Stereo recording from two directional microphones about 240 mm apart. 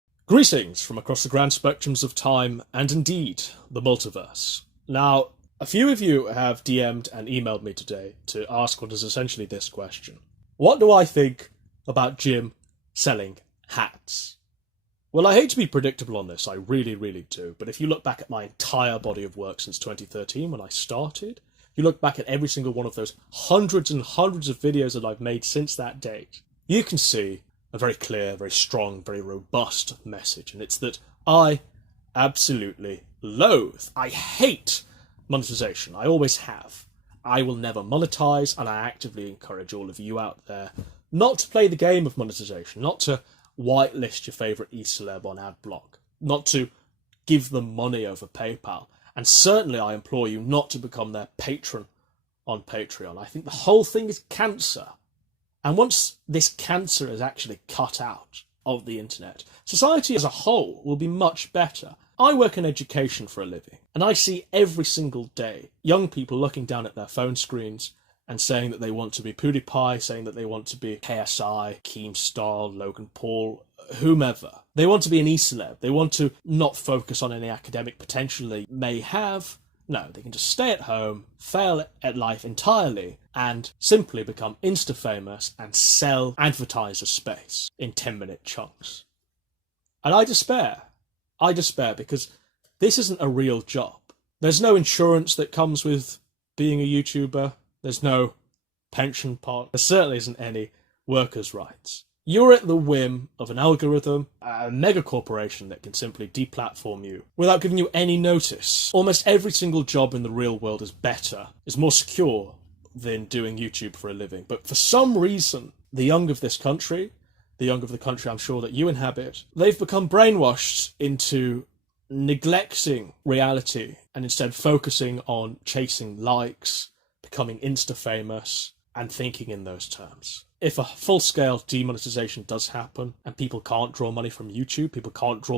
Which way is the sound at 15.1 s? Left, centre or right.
Right.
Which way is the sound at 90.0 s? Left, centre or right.
Right.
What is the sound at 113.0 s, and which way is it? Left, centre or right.
Speech, right.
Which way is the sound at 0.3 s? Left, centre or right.
Right.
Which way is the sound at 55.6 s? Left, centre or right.
Right.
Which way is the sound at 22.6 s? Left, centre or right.
Right.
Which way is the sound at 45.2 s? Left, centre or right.
Right.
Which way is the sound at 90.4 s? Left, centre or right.
Right.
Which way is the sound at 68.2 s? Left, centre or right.
Right.